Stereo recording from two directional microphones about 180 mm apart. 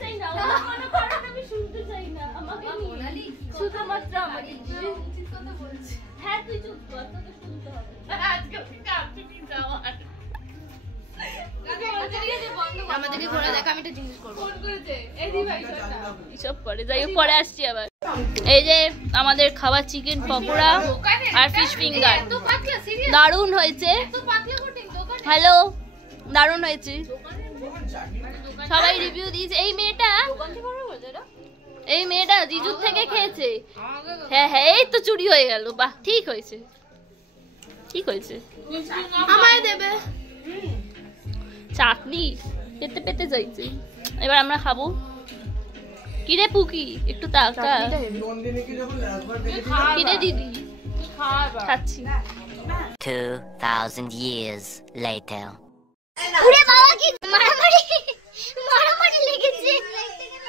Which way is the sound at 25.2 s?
5° right (ahead or behind).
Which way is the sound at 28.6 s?
Centre (ahead or behind).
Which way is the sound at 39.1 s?
65° right (ahead or behind).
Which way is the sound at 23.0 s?
5° right (ahead or behind).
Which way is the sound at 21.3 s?
Centre (ahead or behind).